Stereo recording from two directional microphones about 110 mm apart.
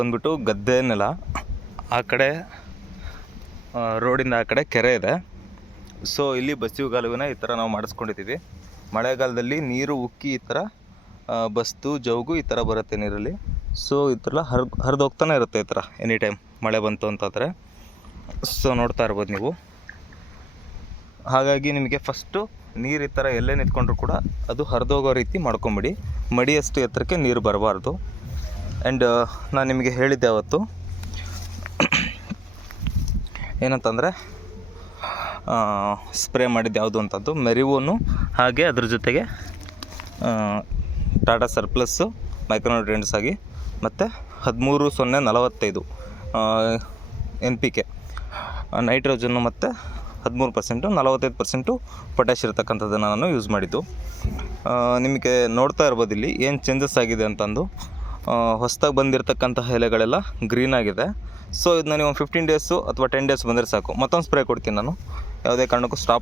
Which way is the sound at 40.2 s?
45° left (ahead or behind).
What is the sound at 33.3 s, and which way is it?
Speech, 40° left (ahead or behind).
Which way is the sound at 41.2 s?
25° left (ahead or behind).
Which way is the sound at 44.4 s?
15° left (ahead or behind).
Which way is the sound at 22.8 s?
20° left (ahead or behind).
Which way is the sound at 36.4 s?
15° left (ahead or behind).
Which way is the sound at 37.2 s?
55° left (ahead or behind).